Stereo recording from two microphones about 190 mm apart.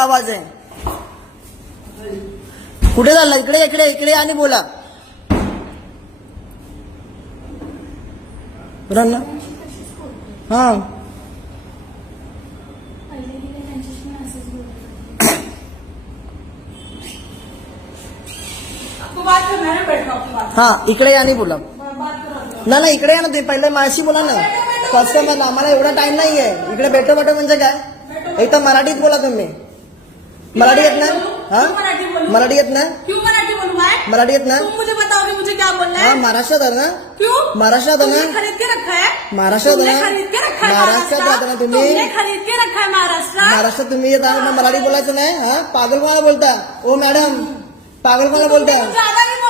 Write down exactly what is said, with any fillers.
आवाज आहे. कुठे झाला? इकडे इकडे इकडे आणि बोला. ना हा हा इकडे या आणि बोला. ना ना इकडे या ना, ते पहिले माझ्याशी बोला ना. कस्टमर आम्हाला एवढा टाइम नाही आहे. इकडे बेटो बेटो म्हणजे काय? एकदम मराठीत बोला तुम्ही. मराठी येत ना? हा मराठी येत ना? मराठी येत ना? हाँ महाराष्ट्र ना? क्यों महाराष्ट्र ना? खरीद के रखा है महाराष्ट्र ना? खरीद के रखा है महाराष्ट्रात राहता ना तुम्ही? खरीद के रखा है महाराष्ट्र. महाराष्ट्र तुम्ही येत मराठी बोलायचं नाही. हा पागल कोणाला बोलता? ओ मॅडम पागल कोणाला बोलता?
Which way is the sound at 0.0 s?
15° left (ahead or behind).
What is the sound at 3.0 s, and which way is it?
A man's voice, 25° left (ahead or behind).